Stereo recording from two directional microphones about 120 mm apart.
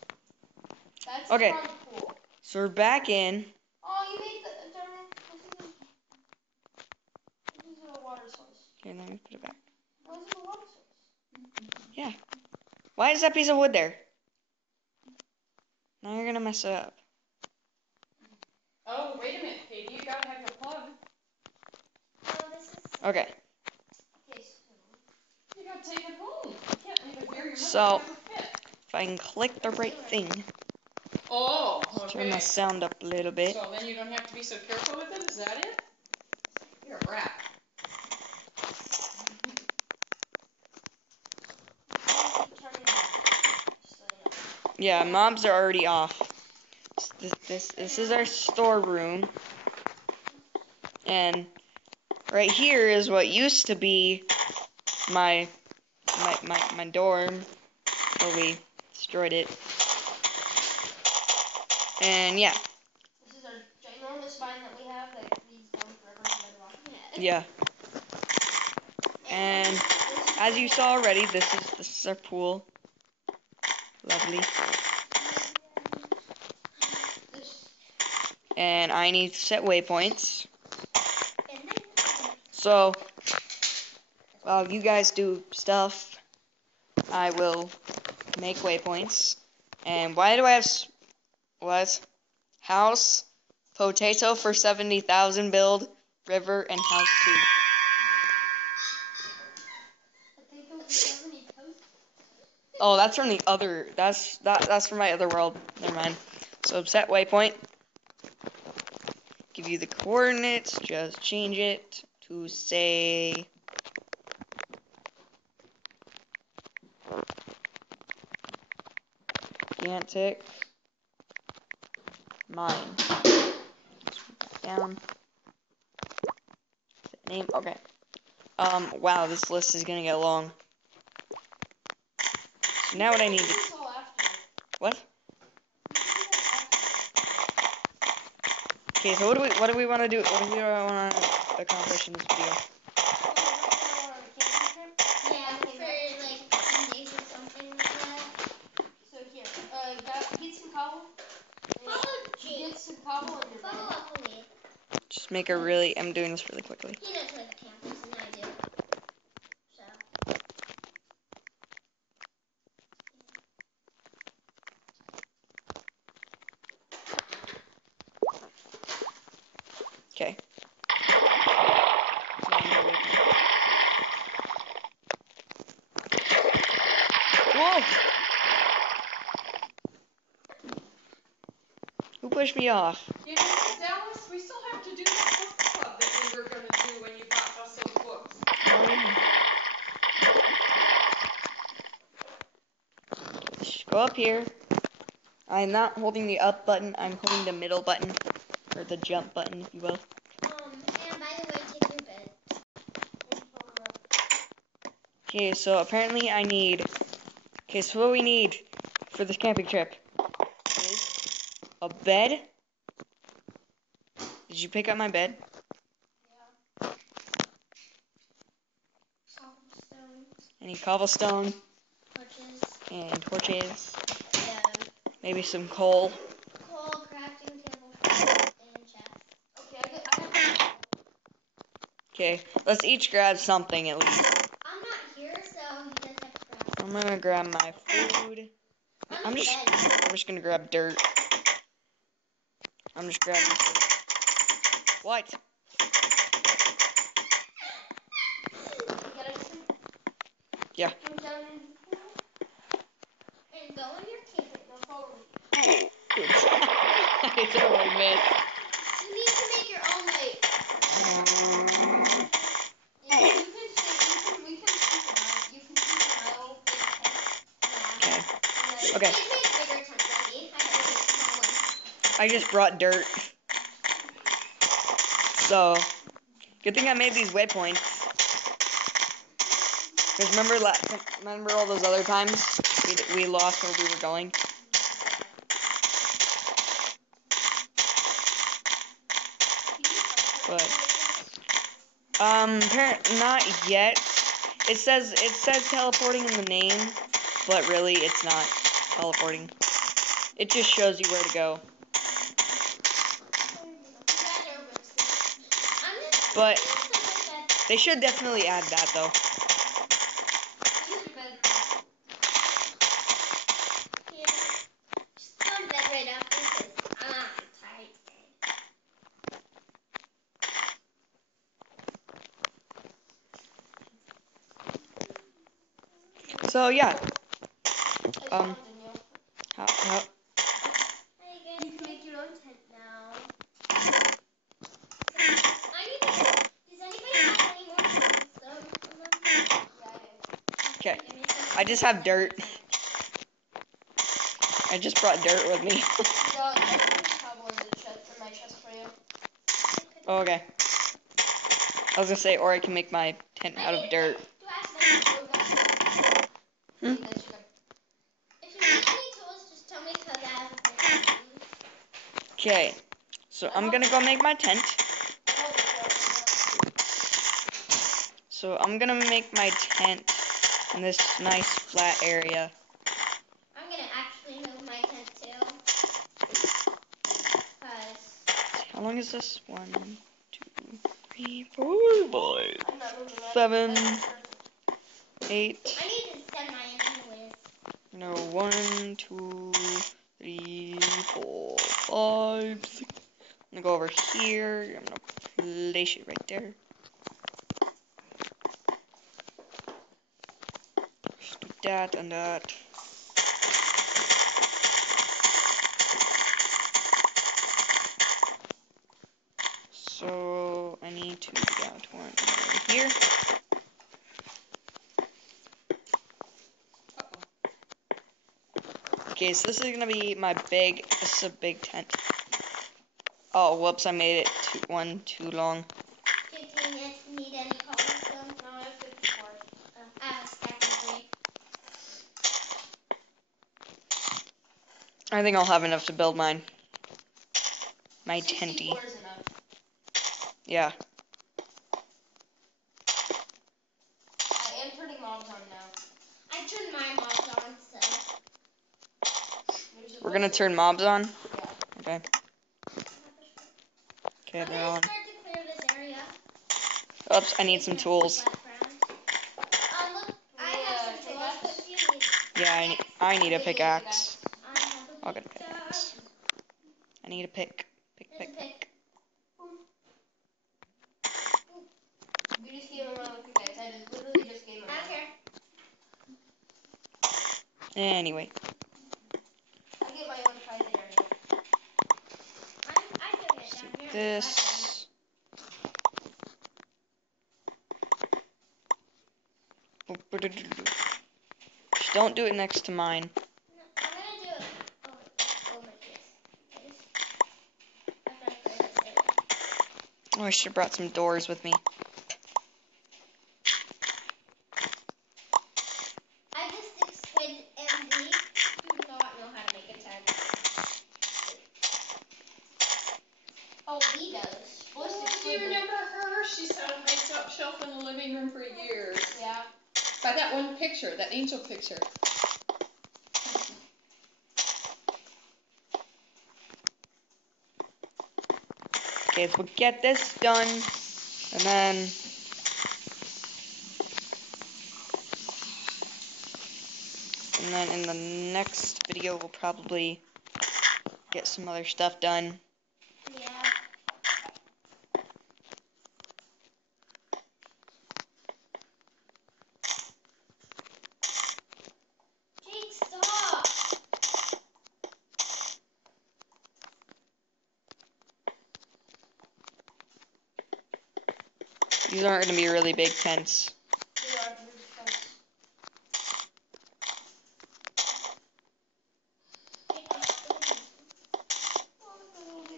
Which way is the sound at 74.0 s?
40° right (ahead or behind).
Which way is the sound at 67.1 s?
5° right (ahead or behind).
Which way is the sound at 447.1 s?
85° right.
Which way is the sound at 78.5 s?
10° right (ahead or behind).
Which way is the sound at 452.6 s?
30° right (ahead or behind).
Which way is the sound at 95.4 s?
5° left (ahead or behind).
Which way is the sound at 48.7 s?
85° right.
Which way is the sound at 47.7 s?
60° right (ahead or behind).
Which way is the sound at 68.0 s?
25° right (ahead or behind).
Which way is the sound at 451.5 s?
70° right (ahead or behind).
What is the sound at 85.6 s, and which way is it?
Speech, 20° right (ahead or behind).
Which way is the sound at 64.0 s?
5° right (ahead or behind).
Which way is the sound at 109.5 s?
Centre (ahead or behind).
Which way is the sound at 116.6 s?
45° right (ahead or behind).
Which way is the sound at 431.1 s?
35° right (ahead or behind).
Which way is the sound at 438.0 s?
5° right (ahead or behind).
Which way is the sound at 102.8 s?
Centre (ahead or behind).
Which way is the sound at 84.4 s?
15° right (ahead or behind).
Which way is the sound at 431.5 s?
40° right (ahead or behind).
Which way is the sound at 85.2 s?
Centre (ahead or behind).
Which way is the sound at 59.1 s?
55° right (ahead or behind).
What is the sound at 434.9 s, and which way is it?
Speech, 5° right (ahead or behind).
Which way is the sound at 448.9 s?
85° right.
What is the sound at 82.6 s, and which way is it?
Speech, 10° right (ahead or behind).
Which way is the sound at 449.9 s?
5° right (ahead or behind).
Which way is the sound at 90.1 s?
Centre (ahead or behind).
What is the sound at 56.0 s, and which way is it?
Speech, 80° right.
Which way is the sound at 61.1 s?
90° right.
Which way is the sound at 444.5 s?
5° left (ahead or behind).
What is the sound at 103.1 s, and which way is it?
Speech, 10° right (ahead or behind).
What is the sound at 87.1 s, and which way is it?
Speech, 5° right (ahead or behind).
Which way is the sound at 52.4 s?
5° right (ahead or behind).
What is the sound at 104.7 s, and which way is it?
Speech, 5° right (ahead or behind).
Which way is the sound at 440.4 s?
Centre (ahead or behind).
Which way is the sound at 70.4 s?
90° right.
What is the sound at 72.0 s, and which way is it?
Speech, 10° right (ahead or behind).